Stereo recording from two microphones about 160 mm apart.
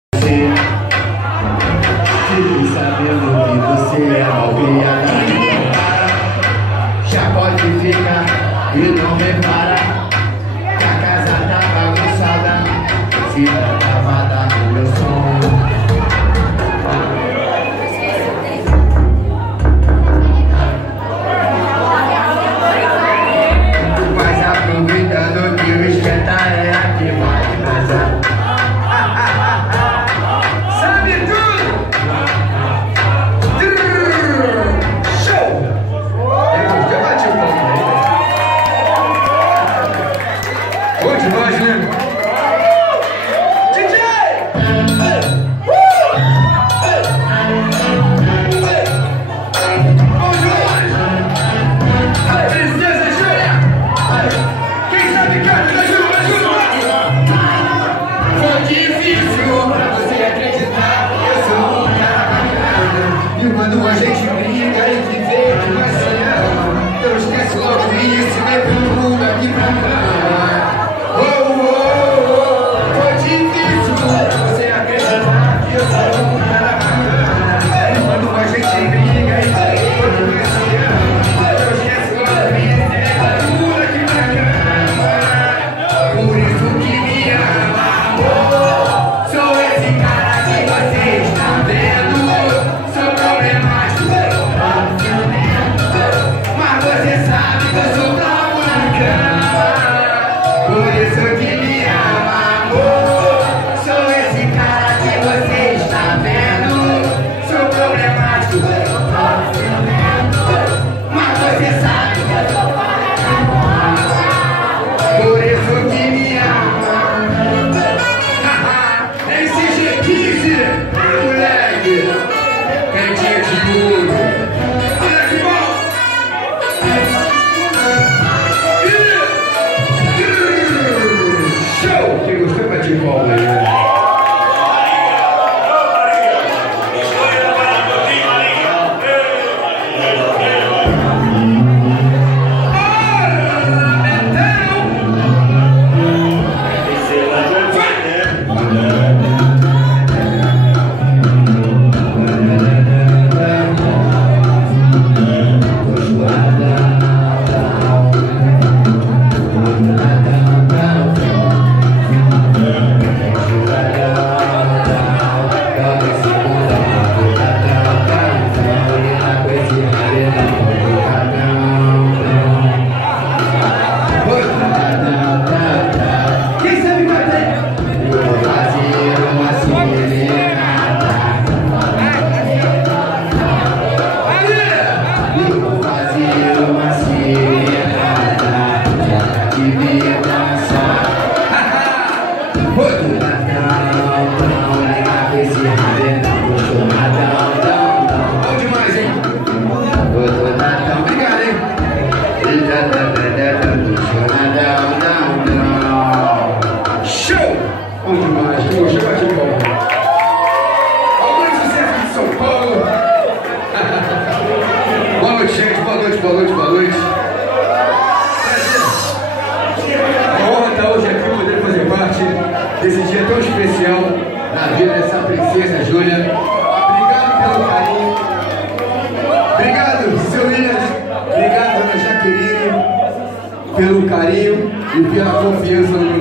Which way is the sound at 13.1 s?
50° left (ahead or behind).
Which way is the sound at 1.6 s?
55° left (ahead or behind).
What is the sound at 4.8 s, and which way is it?
Music, 50° left (ahead or behind).